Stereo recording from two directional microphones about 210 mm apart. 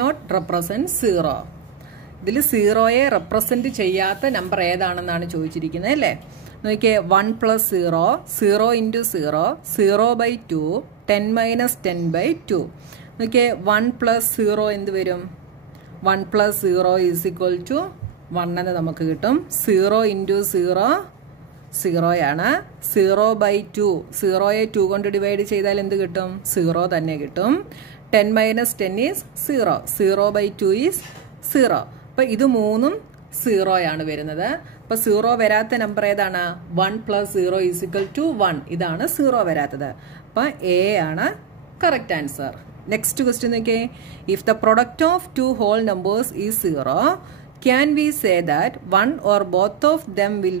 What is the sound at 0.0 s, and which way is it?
A woman's voice, 45° right (ahead or behind).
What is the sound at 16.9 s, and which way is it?
Speech, 55° right (ahead or behind).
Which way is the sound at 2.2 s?
50° right (ahead or behind).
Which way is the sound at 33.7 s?
40° right (ahead or behind).